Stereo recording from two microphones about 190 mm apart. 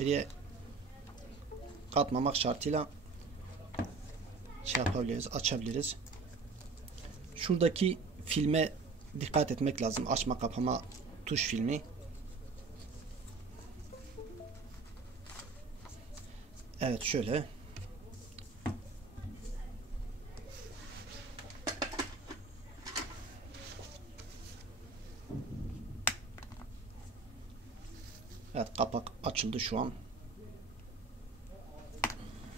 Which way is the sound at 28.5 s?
30° right (ahead or behind).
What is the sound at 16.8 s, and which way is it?
Speech, 30° right (ahead or behind).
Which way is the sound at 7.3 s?
30° right (ahead or behind).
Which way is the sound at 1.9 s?
35° right (ahead or behind).